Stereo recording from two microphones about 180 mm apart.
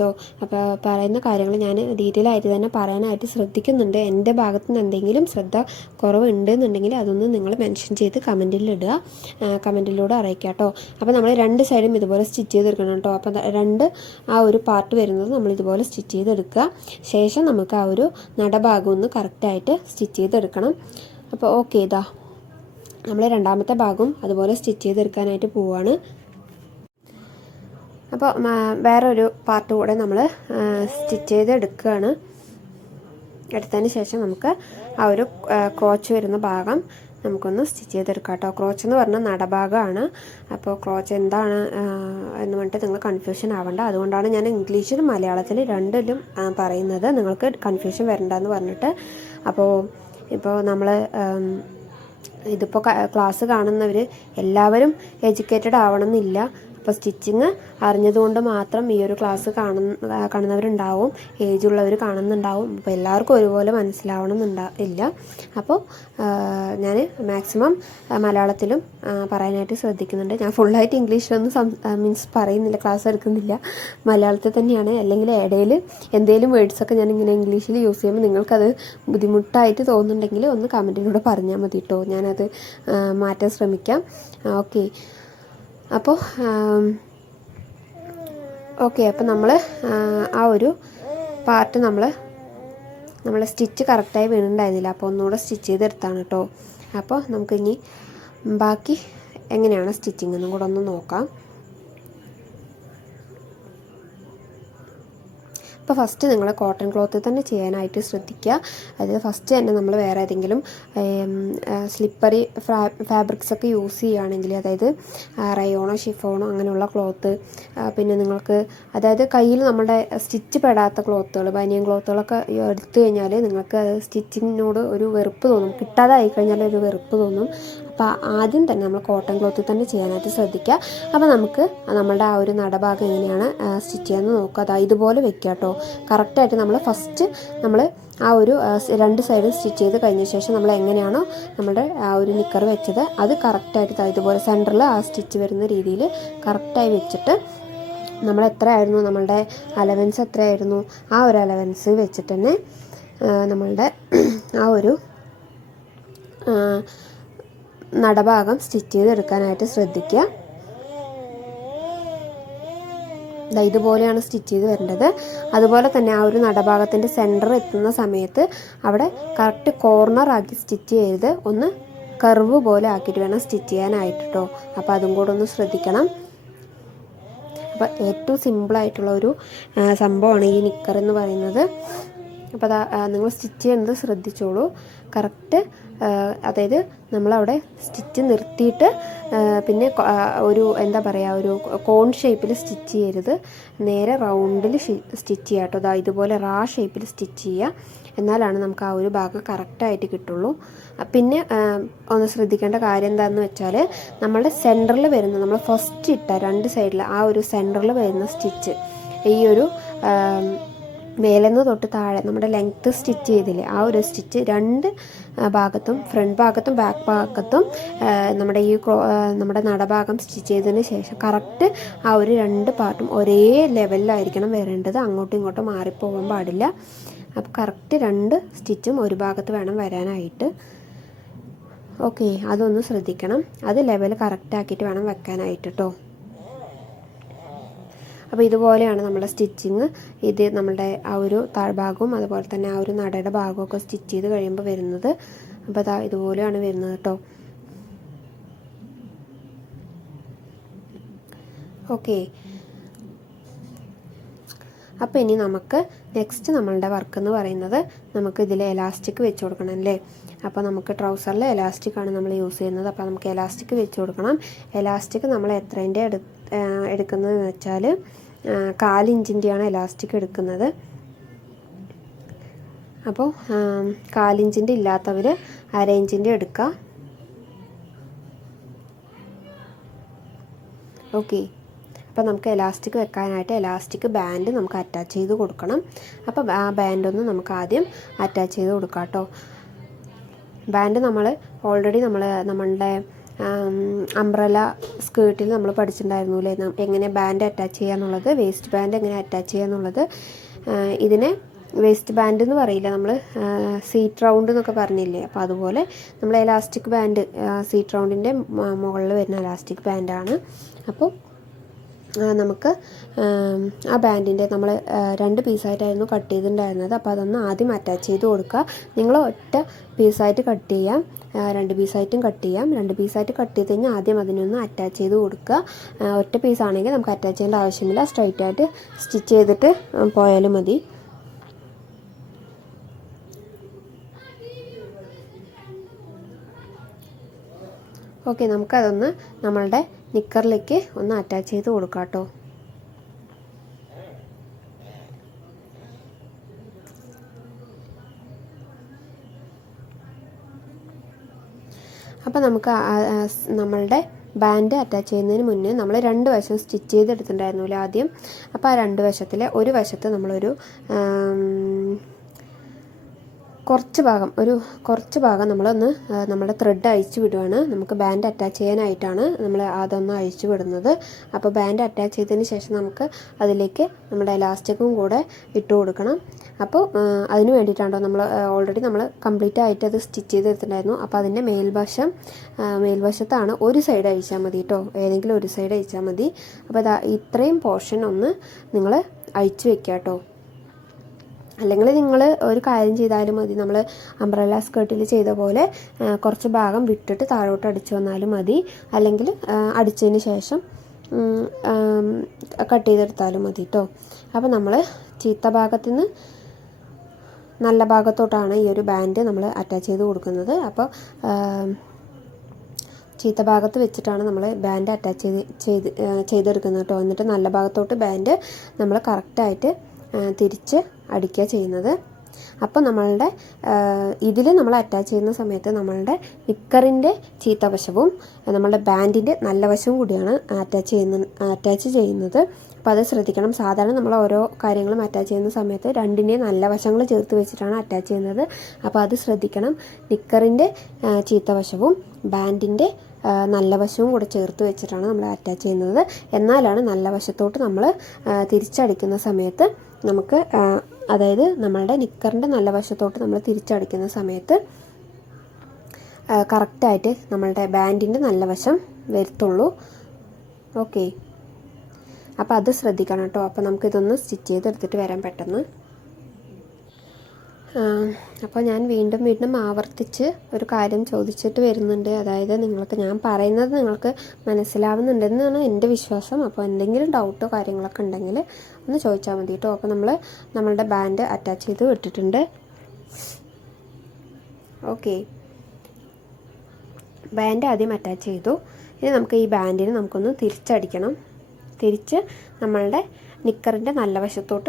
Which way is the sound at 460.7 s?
15° left (ahead or behind).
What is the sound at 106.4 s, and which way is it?
A woman's voice, 15° left (ahead or behind).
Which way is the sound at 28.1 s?
15° left (ahead or behind).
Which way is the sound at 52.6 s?
15° left (ahead or behind).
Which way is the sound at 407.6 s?
25° left (ahead or behind).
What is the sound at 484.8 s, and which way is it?
A woman's voice, 10° left (ahead or behind).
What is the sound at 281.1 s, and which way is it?
A woman's voice, 10° left (ahead or behind).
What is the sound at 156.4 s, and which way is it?
A woman's voice, 25° left (ahead or behind).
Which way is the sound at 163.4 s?
15° left (ahead or behind).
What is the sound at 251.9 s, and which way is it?
A woman's voice, 15° left (ahead or behind).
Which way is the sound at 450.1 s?
25° left (ahead or behind).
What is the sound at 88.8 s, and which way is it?
A woman's voice, 15° left (ahead or behind).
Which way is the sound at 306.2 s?
15° left (ahead or behind).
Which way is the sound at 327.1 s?
25° left (ahead or behind).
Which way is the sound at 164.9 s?
15° left (ahead or behind).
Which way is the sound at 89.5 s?
Centre (ahead or behind).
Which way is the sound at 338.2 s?
15° left (ahead or behind).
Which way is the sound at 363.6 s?
20° left (ahead or behind).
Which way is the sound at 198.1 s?
10° left (ahead or behind).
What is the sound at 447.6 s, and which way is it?
A woman's voice, 15° left (ahead or behind).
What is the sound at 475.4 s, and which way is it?
A woman's voice, 25° left (ahead or behind).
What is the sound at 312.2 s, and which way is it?
A woman's voice, 25° left (ahead or behind).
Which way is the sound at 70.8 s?
5° left (ahead or behind).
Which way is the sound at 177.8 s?
15° left (ahead or behind).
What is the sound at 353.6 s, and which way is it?
A woman's voice, 15° left (ahead or behind).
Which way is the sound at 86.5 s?
20° left (ahead or behind).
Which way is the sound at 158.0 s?
15° left (ahead or behind).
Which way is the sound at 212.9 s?
5° right (ahead or behind).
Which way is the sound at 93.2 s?
10° left (ahead or behind).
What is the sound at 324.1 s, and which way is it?
A woman's voice, 10° left (ahead or behind).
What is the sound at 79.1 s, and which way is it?
A woman's voice, 10° left (ahead or behind).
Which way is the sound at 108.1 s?
Centre (ahead or behind).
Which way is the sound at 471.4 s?
25° left (ahead or behind).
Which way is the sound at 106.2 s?
Centre (ahead or behind).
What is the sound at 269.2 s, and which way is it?
A woman's voice, centre (ahead or behind).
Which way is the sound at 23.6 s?
25° left (ahead or behind).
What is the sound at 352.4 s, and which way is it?
A woman's voice, 15° left (ahead or behind).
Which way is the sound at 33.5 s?
10° left (ahead or behind).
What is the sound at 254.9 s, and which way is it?
A woman's voice, 15° left (ahead or behind).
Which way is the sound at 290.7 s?
10° left (ahead or behind).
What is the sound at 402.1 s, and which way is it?
A woman's voice, 20° left (ahead or behind).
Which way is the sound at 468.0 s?
15° left (ahead or behind).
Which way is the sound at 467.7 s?
25° left (ahead or behind).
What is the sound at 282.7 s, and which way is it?
A woman's voice, 10° left (ahead or behind).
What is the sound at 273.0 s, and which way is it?
A woman's voice, 15° left (ahead or behind).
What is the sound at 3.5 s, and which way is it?
A woman's voice, 40° left (ahead or behind).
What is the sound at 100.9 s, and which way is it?
A woman's voice, 20° left (ahead or behind).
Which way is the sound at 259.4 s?
10° left (ahead or behind).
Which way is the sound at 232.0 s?
20° left (ahead or behind).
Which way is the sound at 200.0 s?
Centre (ahead or behind).